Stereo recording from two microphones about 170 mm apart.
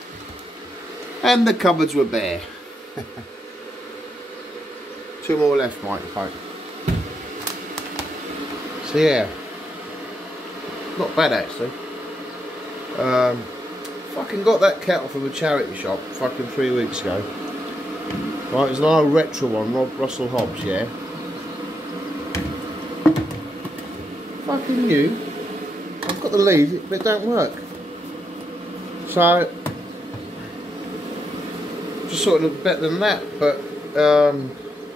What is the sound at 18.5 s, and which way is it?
Speech, 5° right (ahead or behind).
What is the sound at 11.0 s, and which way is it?
Speech, centre (ahead or behind).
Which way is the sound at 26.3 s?
15° right (ahead or behind).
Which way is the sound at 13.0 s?
5° right (ahead or behind).